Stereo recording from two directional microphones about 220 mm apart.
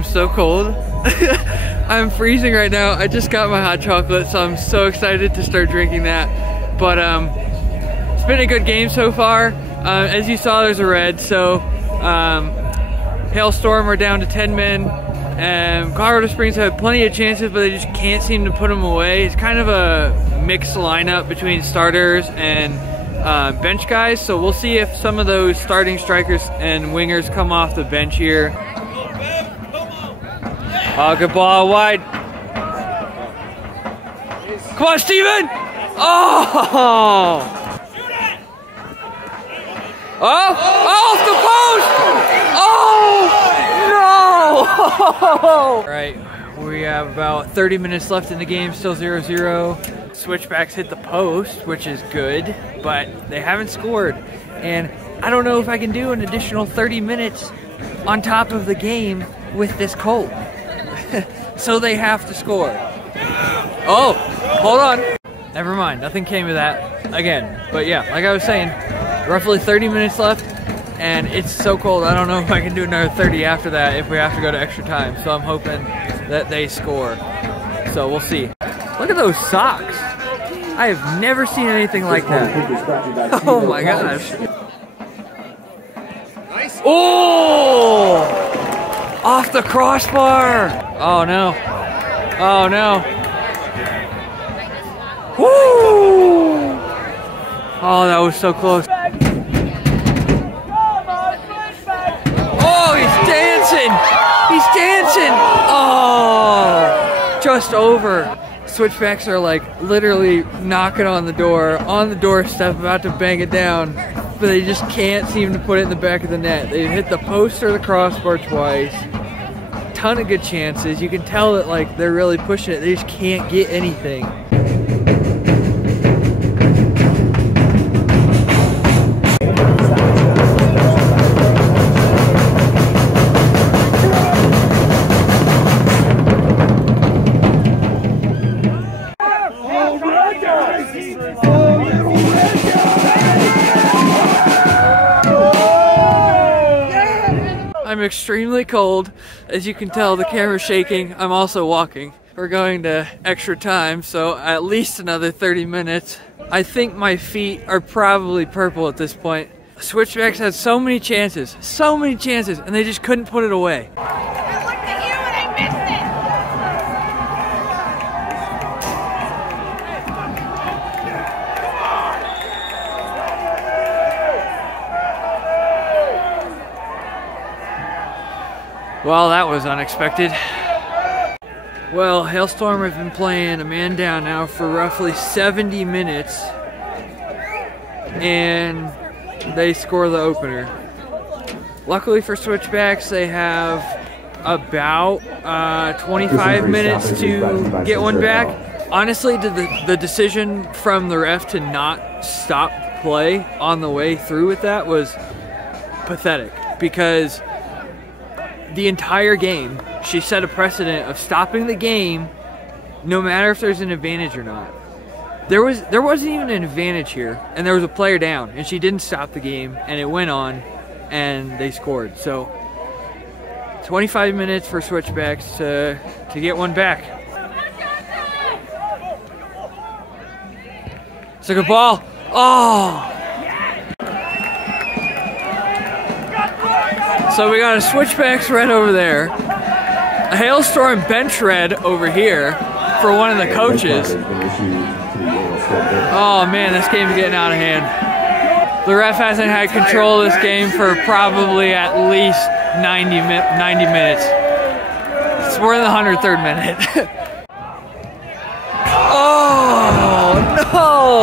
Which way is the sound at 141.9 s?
35° right (ahead or behind).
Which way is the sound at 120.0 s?
5° right (ahead or behind).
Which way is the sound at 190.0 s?
5° right (ahead or behind).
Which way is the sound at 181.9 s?
5° right (ahead or behind).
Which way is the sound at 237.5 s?
Centre (ahead or behind).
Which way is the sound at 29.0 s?
30° left (ahead or behind).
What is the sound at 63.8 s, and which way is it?
Speech, centre (ahead or behind).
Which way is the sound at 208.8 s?
5° right (ahead or behind).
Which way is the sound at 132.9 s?
15° left (ahead or behind).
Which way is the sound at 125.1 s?
45° right (ahead or behind).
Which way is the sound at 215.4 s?
5° right (ahead or behind).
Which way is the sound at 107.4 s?
5° right (ahead or behind).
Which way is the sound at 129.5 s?
Centre (ahead or behind).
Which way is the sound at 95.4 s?
Centre (ahead or behind).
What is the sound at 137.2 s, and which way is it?
Music, 30° right (ahead or behind).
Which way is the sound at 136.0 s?
10° right (ahead or behind).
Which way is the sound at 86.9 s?
5° right (ahead or behind).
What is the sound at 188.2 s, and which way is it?
Speech, 5° right (ahead or behind).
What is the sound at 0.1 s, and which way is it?
Speech, 5° right (ahead or behind).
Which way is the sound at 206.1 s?
5° right (ahead or behind).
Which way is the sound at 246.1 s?
Centre (ahead or behind).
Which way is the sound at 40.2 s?
5° right (ahead or behind).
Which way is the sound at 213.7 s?
5° right (ahead or behind).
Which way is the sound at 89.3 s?
Centre (ahead or behind).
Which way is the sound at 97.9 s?
Centre (ahead or behind).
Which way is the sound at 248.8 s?
Centre (ahead or behind).